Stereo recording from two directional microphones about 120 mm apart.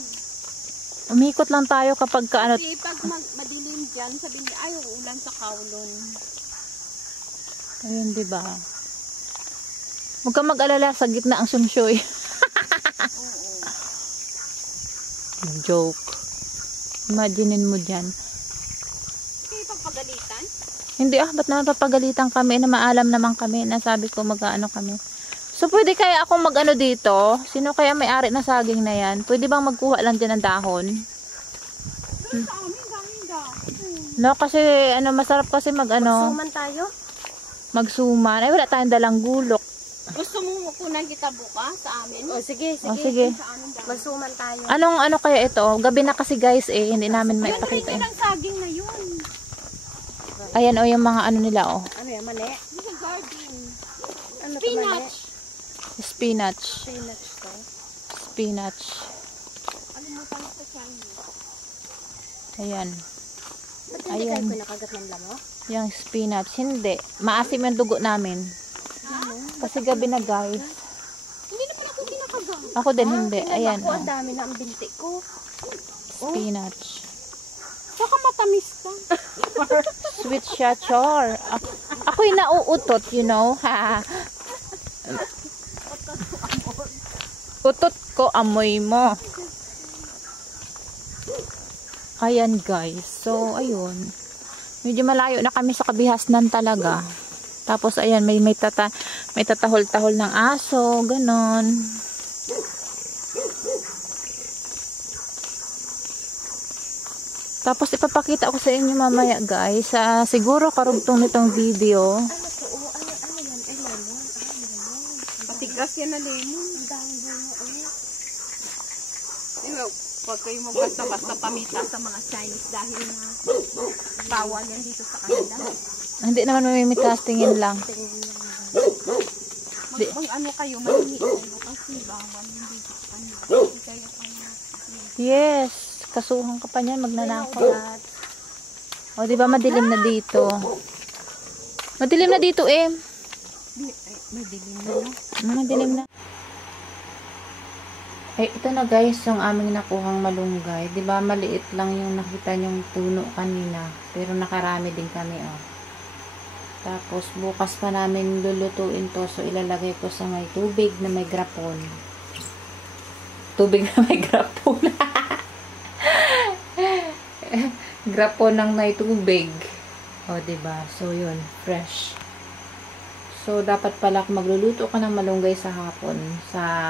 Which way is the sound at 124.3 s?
10° right (ahead or behind).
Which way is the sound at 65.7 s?
5° right (ahead or behind).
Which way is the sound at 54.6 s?
45° right (ahead or behind).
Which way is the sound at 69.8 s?
5° right (ahead or behind).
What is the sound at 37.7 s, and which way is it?
Speech, 30° right (ahead or behind).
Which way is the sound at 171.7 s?
20° right (ahead or behind).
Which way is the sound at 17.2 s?
35° right (ahead or behind).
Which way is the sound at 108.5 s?
15° left (ahead or behind).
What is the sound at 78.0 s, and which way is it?
Speech, 55° right (ahead or behind).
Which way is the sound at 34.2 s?
5° right (ahead or behind).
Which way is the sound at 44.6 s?
Centre (ahead or behind).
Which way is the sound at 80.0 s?
5° right (ahead or behind).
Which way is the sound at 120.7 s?
10° right (ahead or behind).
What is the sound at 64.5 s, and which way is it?
Speech, 45° left (ahead or behind).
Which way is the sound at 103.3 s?
5° right (ahead or behind).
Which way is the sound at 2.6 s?
30° right (ahead or behind).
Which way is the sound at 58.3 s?
Centre (ahead or behind).